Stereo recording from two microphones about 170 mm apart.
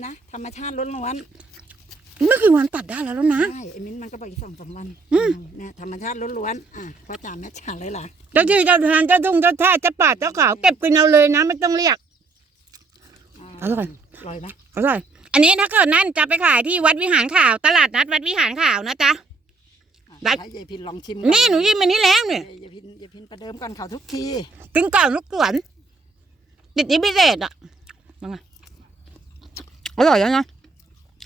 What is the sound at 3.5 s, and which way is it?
Speech, 45° left (ahead or behind).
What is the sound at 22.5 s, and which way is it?
Speech, 30° left (ahead or behind).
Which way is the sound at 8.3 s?
10° right (ahead or behind).